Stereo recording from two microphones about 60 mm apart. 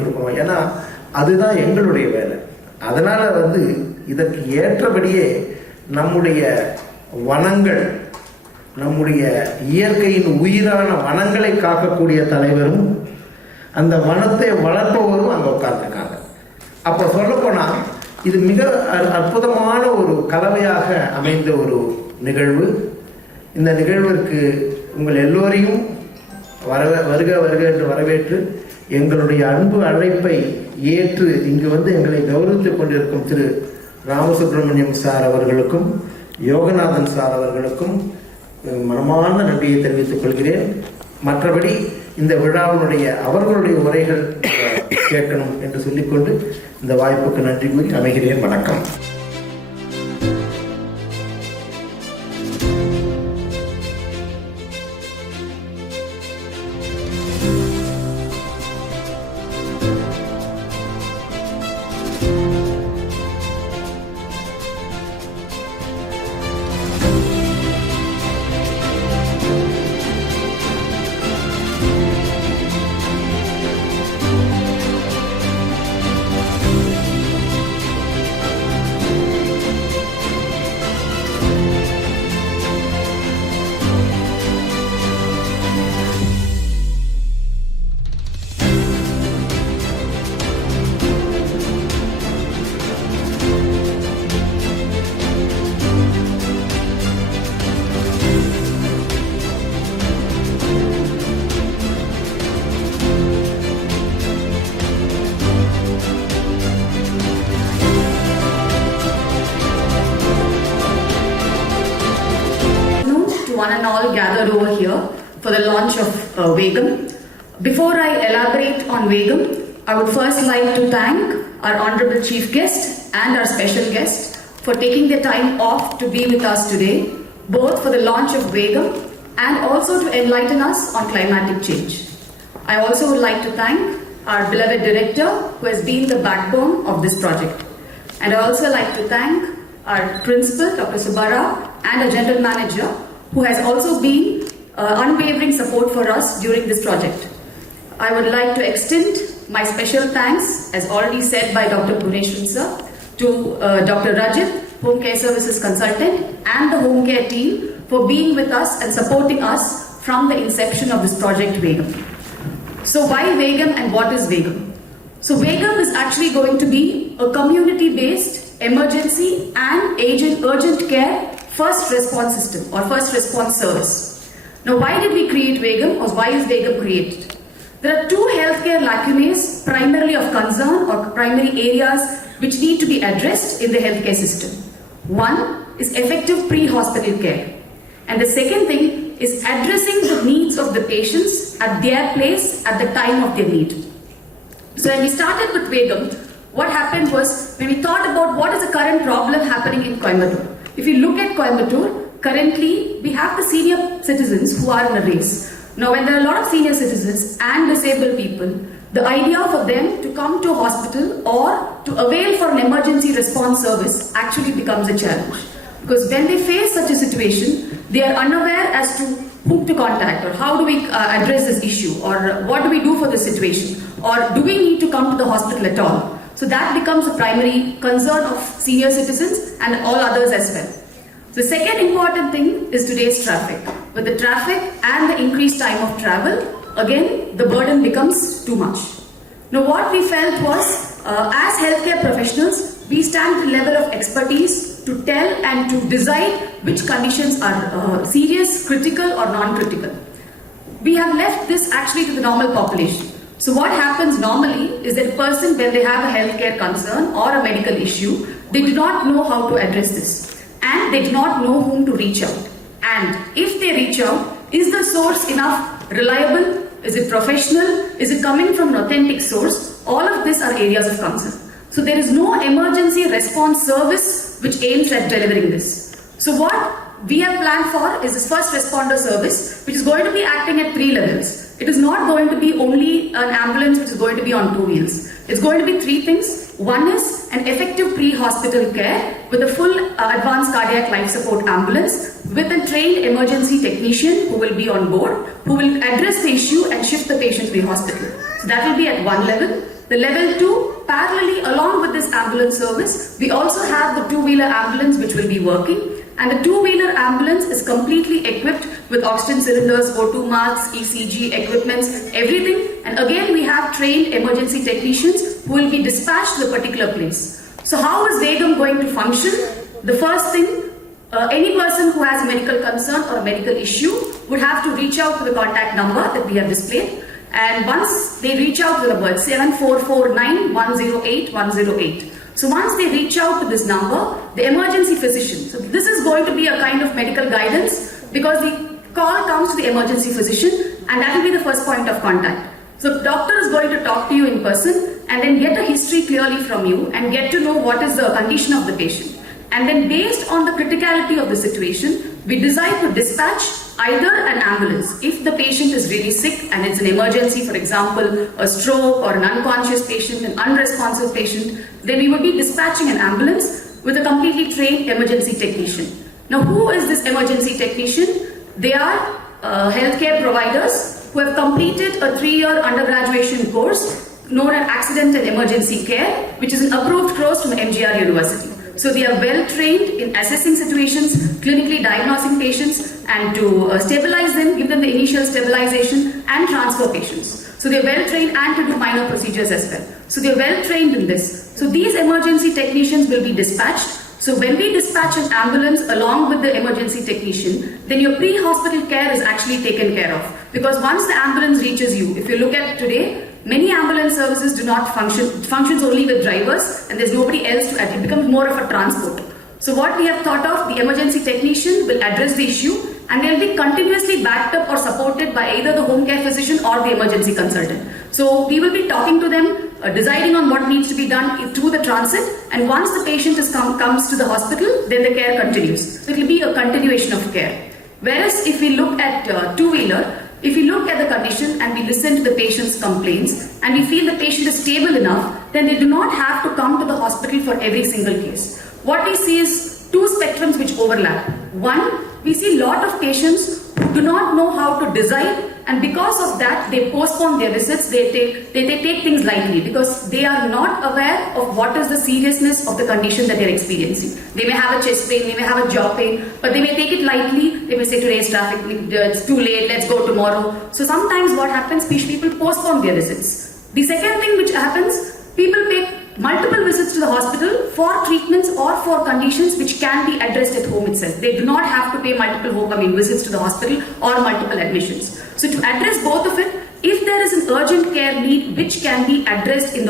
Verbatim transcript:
இருக்கணும். ஏன்னா அதுதான் எங்களுடைய வேலை. அதனால வந்து இதற்கு ஏற்றபடியே நம்முடைய வனங்கள், நம்முடைய இயற்கையின் உயிரான வனங்களை காக்கக்கூடிய தலைவரும் அந்த வனத்தை வளர்ப்பவரும் அங்கே உட்கார்ந்துருக்காங்க. அப்போ சொல்லப்போனால் இது மிக அற்புதமான ஒரு கலவையாக அமைந்த ஒரு நிகழ்வு. இந்த நிகழ்விற்கு உங்கள் எல்லோரையும் வர வருக வருக என்று வரவேற்று எங்களுடைய அன்பு அழைப்பை ஏற்று இங்கு வந்து எங்களை கௌரவித்துக் கொண்டிருக்கும் திரு ராமசுப்ரமணியம் சார் அவர்களுக்கும் யோகநாதன் சார் அவர்களுக்கும் மனமார்ந்த நன்றியை தெரிவித்துக் கொள்கிறேன். மற்றபடி இந்த விழாவினுடைய அவர்களுடைய உரைகள் கேட்கணும் என்று சொல்லிக்கொண்டு இந்த வாய்ப்புக்கு நன்றி கூறி அமைகிறேன். வணக்கம். One and all gathered over here for the launch of uh, Vegam. Before I elaborate on Vegam, I would first like to thank our Honorable Chief Guest and our special guest for taking their time off to be with us today, both for the launch of Vegam and also to enlighten us on climatic change. I also would like to thank our beloved director who has been the backbone of this project. And I also like to thank our principal, Doctor Subara, and our general manager, who has also been uh, unwavering support for us during this project. I would like to extend my special thanks, as already said by Doctor Guneshwan sir, to uh, Doctor Rajit, Home Care Services Consultant, and the Home Care team for being with us and supporting us from the inception of this project Vegam. So why Vegam and what is Vegam? So Vegam is actually going to be a community-based emergency and agent, urgent care first response system or first response service. Now, why did we create Vegam, or why is Vegam created? There are two healthcare lacunae primarily of concern or primary areas which need to be addressed in the healthcare system. One is effective pre-hospital care, and the second thing is addressing the needs of the patients at their place at the time of their need. So when we started with Vegam, what happened was when we thought about what is the current problem happening in Coimbatore. If you look at Coimbatore, currently we have the senior citizens who are in a race. Now when there are a lot of senior citizens and disabled people, the idea for them to come to a hospital or to avail for an emergency response service actually becomes a challenge. Because when they face such a situation, they are unaware as to whom to contact or how do we uh, address this issue or what do we do for this situation or do we need to come to the hospital at all. So that becomes a primary concern of senior citizens and all others as well. The second important thing is today's traffic. With the traffic and the increased time of travel, again, the burden becomes too much. Now what we felt was, uh, as healthcare professionals, we stand at the level of expertise to tell and to decide which conditions are uh, serious, critical or non-critical. We have left this actually to the normal population. So what happens normally is that a person, when they have a healthcare concern or a medical issue, they do not know how to address this and they do not know whom to reach out. And if they reach out, is the source enough reliable? Is it professional? Is it coming from an authentic source? All of these are areas of concern. So there is no emergency response service which aims at delivering this. So what we have planned for is this first responder service, which is going to be acting at three levels. It is not going to be only an ambulance which is going to be on two wheels. It's going to be three things. One is an effective pre-hospital care with a full uh, advanced cardiac life support ambulance with a trained emergency technician who will be on board, who will address the issue and shift the patient to the hospital. So that will be at one level. The level two, parallelly along with this ambulance service, we also have the two-wheeler ambulance which will be working. And the two-wheeler ambulance is completely equipped with oxygen cylinders, O two masks, E C G equipments, everything. And again, we have trained emergency technicians who will be dispatched to the particular place. So how is Vegam going to function? The first thing, uh, any person who has a medical concern or a medical issue would have to reach out to the contact number that we have displayed. And once they reach out to the number, seven four four nine, one zero eight, one zero eight. So once they reach out to this number, the emergency physician, so this is going to be a kind of medical guidance because the call comes to the emergency physician and that will be the first point of contact. So the doctor is going to talk to you in person and then get a history clearly from you and get to know what is the condition of the patient. And then based on the criticality of the situation, we decide to dispatch either an ambulance if the patient is really sick and it's an emergency, for example, a stroke or an unconscious patient, an unresponsive patient, then we would be dispatching an ambulance with a completely trained emergency technician. Now, who is this emergency technician? They are uh, healthcare providers who have completed a three-year undergraduation course known as Accident and Emergency Care, which is an approved course from M G R University. So they are well trained in assessing situations, clinically diagnosing patients, and to uh, stabilize them, give them the initial stabilization and transfer patients. So they are well trained and to do minor procedures as well. So they are well trained in this. So these emergency technicians will be dispatched. So when we dispatch an ambulance along with the emergency technician, then your pre-hospital care is actually taken care of. Because once the ambulance reaches you, if you look at today, many ambulance services do not function, it functions only with drivers and there's nobody else to add. It becomes more of a transport. So what we have thought of, the emergency technician will address the issue and they'll be continuously backed up or supported by either the home care physician or the emergency consultant. So we will be talking to them, uh, deciding on what needs to be done through the transit, and once the patient is come, comes to the hospital, then the care continues. So it will be a continuation of care. Whereas if we look at uh, two-wheeler, if we look at the condition and we listen to the patient's complaints and we feel the patient is stable enough, then they do not have to come to the hospital for every single case. What we see is two spectrums which overlap. One, we see a lot of patients who do not know how to decide, and because of that they postpone their visits, they take, they, they take things lightly because they are not aware of what is the seriousness of the condition that they are experiencing. They may have a chest pain, they may have a jaw pain, but they may take it lightly. They may say today's traffic, it's too late, let's go tomorrow. So sometimes what happens, people postpone their visits. The second thing which happens, people take multiple visits to the hospital for treatments or for conditions which can be addressed at home itself. They do not have to pay multiple home, I mean, visits to the hospital or multiple admissions. So to address both of it, if there is an urgent care need which can be addressed in the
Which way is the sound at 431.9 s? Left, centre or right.
Left.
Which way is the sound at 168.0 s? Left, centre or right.
Left.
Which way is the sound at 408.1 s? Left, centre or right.
Left.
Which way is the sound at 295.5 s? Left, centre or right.
Left.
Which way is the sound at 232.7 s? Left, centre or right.
Left.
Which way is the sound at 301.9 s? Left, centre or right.
Left.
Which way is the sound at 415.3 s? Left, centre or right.
Left.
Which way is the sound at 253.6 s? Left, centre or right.
Left.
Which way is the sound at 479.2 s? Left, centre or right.
Left.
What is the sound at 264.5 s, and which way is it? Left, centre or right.
A woman's voice, left.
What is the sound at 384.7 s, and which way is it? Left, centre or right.
A woman's voice, left.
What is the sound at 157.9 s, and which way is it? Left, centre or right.
A woman's voice, left.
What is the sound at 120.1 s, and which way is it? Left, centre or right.
A woman's voice, left.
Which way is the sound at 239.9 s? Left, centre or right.
Left.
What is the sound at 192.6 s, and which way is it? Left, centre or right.
A woman's voice, left.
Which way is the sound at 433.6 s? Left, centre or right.
Left.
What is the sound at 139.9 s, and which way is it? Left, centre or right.
A woman's voice, left.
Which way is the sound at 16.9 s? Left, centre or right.
Left.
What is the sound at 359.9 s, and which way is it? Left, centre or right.
A woman's voice, left.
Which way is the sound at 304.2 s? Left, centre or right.
Left.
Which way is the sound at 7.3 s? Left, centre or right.
Left.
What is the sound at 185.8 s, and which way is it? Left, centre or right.
A woman's voice, left.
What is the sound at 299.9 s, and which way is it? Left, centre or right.
A woman's voice, left.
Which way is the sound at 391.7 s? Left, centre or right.
Left.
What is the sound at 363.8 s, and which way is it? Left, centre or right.
A woman's voice, left.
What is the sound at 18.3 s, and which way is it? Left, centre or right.
A man's voice, left.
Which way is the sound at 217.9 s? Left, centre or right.
Left.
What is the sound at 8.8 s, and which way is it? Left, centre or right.
A man's voice, left.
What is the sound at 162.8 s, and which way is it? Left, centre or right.
A woman's voice, left.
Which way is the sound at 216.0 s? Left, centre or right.
Left.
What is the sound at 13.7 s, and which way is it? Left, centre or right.
A man's voice, left.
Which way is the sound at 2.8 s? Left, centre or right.
Left.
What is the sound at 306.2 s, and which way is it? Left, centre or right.
A woman's voice, left.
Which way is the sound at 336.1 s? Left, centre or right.
Left.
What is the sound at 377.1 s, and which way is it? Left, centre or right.
A woman's voice, left.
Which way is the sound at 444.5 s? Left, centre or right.
Left.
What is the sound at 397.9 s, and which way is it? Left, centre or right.
A woman's voice, left.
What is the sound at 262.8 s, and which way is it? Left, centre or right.
A woman's voice, left.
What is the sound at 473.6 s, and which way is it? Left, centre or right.
A woman's voice, left.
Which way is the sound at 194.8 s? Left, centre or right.
Left.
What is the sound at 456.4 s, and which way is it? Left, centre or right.
A woman's voice, left.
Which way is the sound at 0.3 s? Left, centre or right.
Left.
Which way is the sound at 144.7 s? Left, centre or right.
Left.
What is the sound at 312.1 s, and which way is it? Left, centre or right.
A woman's voice, left.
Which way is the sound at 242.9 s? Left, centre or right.
Left.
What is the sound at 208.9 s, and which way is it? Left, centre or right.
A woman's voice, left.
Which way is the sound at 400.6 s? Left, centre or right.
Left.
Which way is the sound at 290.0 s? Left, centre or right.
Left.